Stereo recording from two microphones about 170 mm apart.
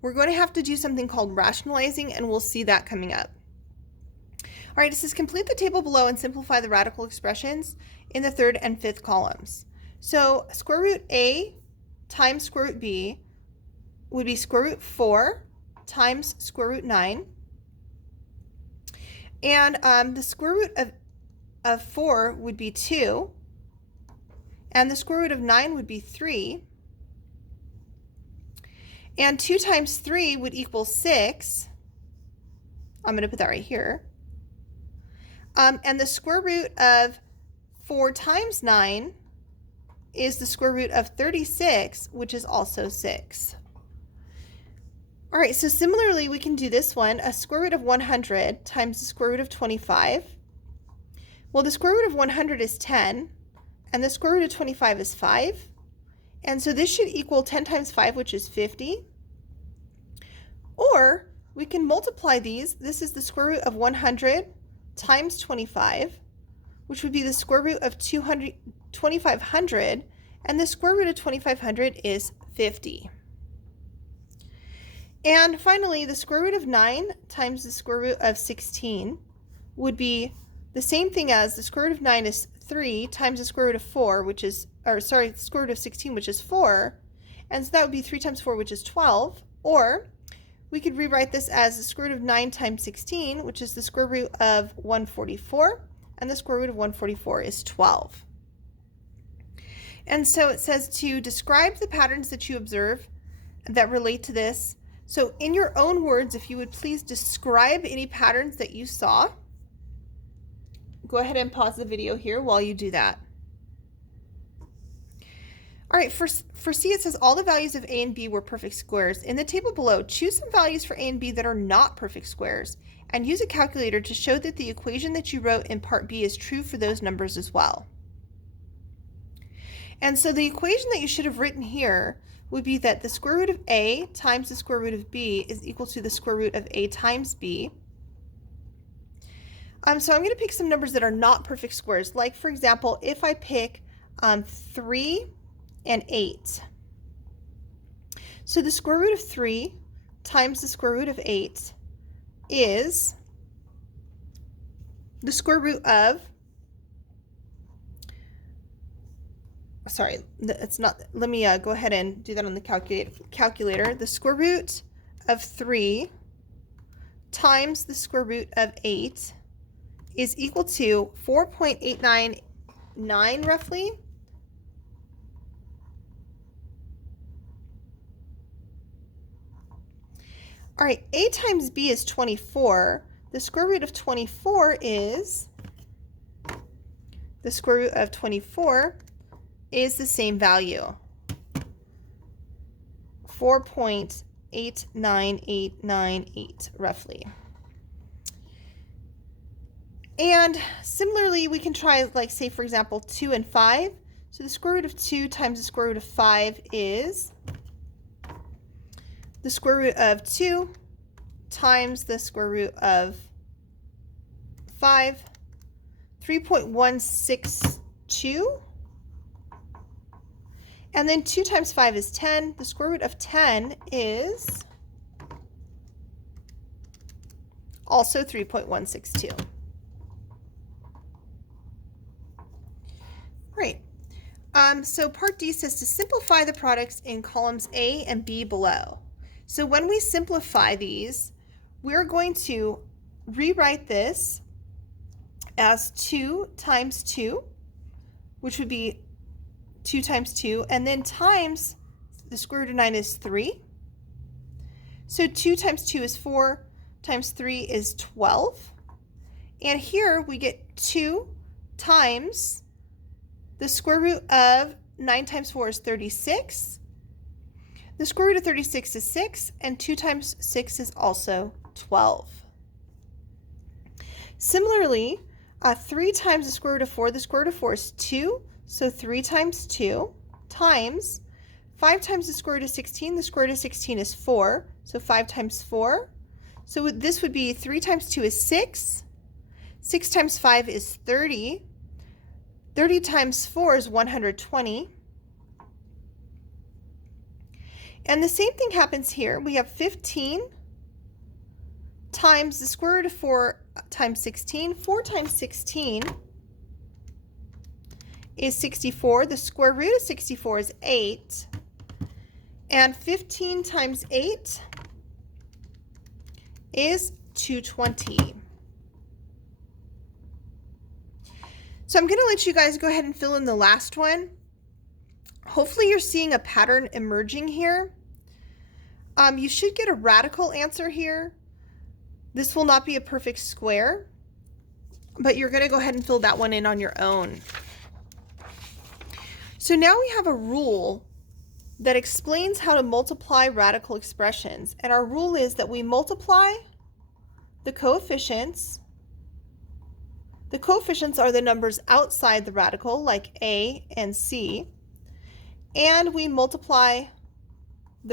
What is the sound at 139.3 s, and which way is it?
A woman's voice, 50° left (ahead or behind).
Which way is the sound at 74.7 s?
55° left (ahead or behind).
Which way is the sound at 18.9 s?
45° left (ahead or behind).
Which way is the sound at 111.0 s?
45° left (ahead or behind).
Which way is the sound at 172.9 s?
40° left (ahead or behind).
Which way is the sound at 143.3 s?
40° left (ahead or behind).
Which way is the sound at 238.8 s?
50° left (ahead or behind).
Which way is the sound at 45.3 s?
50° left (ahead or behind).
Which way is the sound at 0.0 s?
60° left (ahead or behind).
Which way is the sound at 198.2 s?
55° left (ahead or behind).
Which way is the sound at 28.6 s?
50° left (ahead or behind).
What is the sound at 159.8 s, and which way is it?
A woman's voice, 40° left (ahead or behind).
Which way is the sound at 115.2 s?
50° left (ahead or behind).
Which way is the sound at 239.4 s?
60° left (ahead or behind).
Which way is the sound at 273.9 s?
40° left (ahead or behind).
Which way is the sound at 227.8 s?
45° left (ahead or behind).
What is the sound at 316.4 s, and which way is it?
Speech, 45° left (ahead or behind).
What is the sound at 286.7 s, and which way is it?
A woman's voice, 40° left (ahead or behind).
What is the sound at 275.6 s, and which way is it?
A woman's voice, 40° left (ahead or behind).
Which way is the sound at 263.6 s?
45° left (ahead or behind).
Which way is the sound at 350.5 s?
35° left (ahead or behind).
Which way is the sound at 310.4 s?
45° left (ahead or behind).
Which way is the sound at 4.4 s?
50° left (ahead or behind).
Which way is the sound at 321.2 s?
45° left (ahead or behind).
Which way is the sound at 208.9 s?
45° left (ahead or behind).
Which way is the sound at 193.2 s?
40° left (ahead or behind).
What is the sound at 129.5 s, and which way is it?
A woman's voice, 50° left (ahead or behind).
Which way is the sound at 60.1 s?
45° left (ahead or behind).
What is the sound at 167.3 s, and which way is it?
A woman's voice, 50° left (ahead or behind).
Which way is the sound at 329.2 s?
50° left (ahead or behind).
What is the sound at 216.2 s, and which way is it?
Speech, 45° left (ahead or behind).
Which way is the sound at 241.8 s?
45° left (ahead or behind).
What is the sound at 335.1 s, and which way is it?
Speech, 60° left (ahead or behind).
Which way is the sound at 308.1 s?
45° left (ahead or behind).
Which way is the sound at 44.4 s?
60° left (ahead or behind).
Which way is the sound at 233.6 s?
70° left (ahead or behind).